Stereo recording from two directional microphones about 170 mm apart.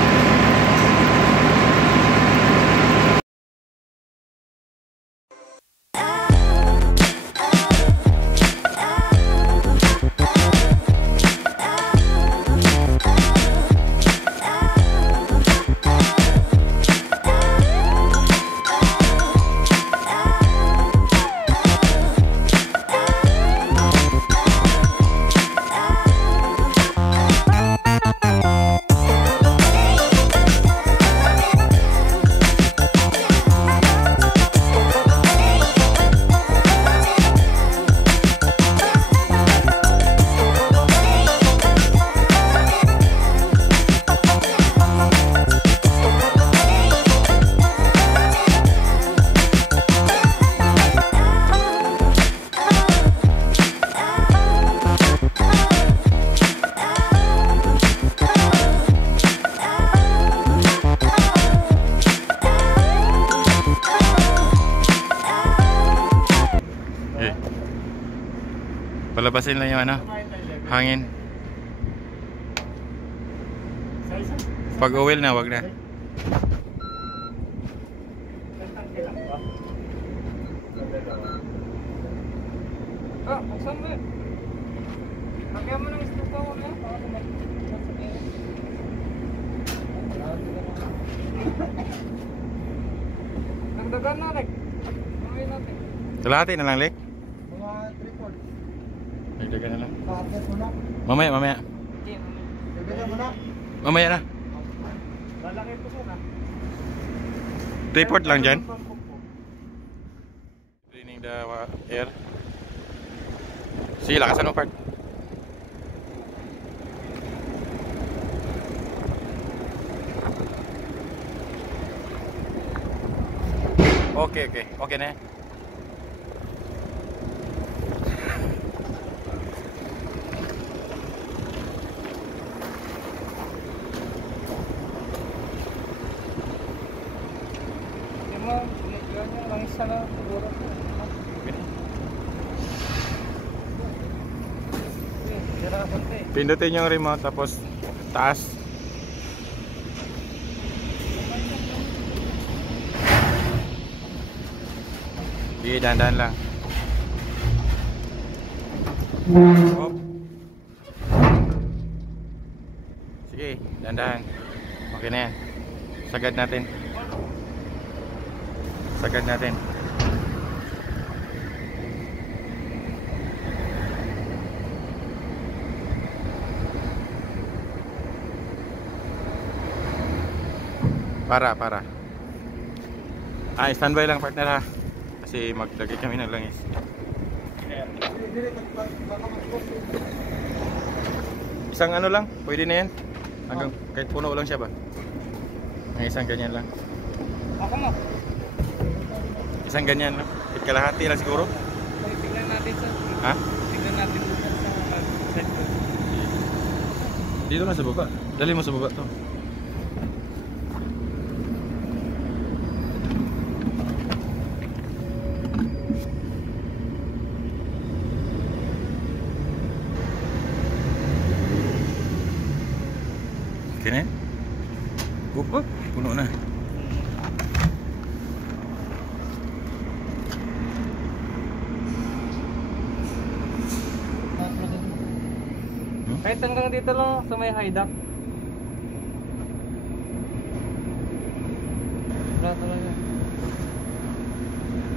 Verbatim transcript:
Palabasin lang yung ano, hangin. Pag oil na, wag na. Ah, buksan mo eh. Lagyan mo ng stupa ko na. Nagdagan na, Lek. Mga natin. Kalahati na lang, Lek? Mga three fourths. Nagdagan na lang. Paket mo na. Mamaya, mamaya. Nagdagan mo na. Mamaya na. Lalaki po siya na. three fourths lang dyan. Cleaning the air. Sige, lakasan mo part. Okay, okay. Okay na. Hindi mo, binigyan niya lang isa na siguro. Pindutin yung remote tapos taas. Sige, dandan lang. Hop. Sige, dandan. Okay na yan. Sagad natin. Sagad natin. Para, para. Ah, standby lang partner ha. Kasi maglagay kami ng langis. Isang ano lang, pwede na yan. Hanggang kahit puno lang siya ba? Ang isang ganyan lang. Ako mo. Isang ganyan lang. Kahit kalahati lang siguro. Tingnan natin sa. Ha? Tingnan natin sa side ko. Dito lang sa baba. Dali mo sa baba to. Okay na? Opo, puno na. Kahit hanggang dito lang sa may hideout. Wala talaga.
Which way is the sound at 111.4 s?
Centre (ahead or behind).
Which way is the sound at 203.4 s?
40° right (ahead or behind).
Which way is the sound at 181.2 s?
5° left (ahead or behind).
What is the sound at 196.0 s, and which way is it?
Speech, 20° left (ahead or behind).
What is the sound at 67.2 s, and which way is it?
A man's voice, 15° left (ahead or behind).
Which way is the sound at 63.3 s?
Centre (ahead or behind).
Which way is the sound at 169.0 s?
15° left (ahead or behind).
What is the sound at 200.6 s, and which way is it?
Speech, centre (ahead or behind).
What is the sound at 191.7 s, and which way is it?
Speech, 20° left (ahead or behind).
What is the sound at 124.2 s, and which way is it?
Speech, 10° left (ahead or behind).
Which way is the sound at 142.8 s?
30° left (ahead or behind).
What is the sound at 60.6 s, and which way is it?
Music, centre (ahead or behind).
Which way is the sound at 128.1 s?
5° left (ahead or behind).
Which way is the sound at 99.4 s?
45° left (ahead or behind).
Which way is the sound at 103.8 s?
25° left (ahead or behind).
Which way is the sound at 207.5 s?
35° left (ahead or behind).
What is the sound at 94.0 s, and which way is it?
Speech, 15° left (ahead or behind).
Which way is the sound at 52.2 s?
Centre (ahead or behind).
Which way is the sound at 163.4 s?
10° left (ahead or behind).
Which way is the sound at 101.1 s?
35° left (ahead or behind).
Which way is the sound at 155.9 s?
10° left (ahead or behind).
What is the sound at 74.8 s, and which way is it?
Speech, centre (ahead or behind).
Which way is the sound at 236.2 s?
45° right (ahead or behind).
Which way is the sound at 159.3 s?
30° left (ahead or behind).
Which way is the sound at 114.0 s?
5° left (ahead or behind).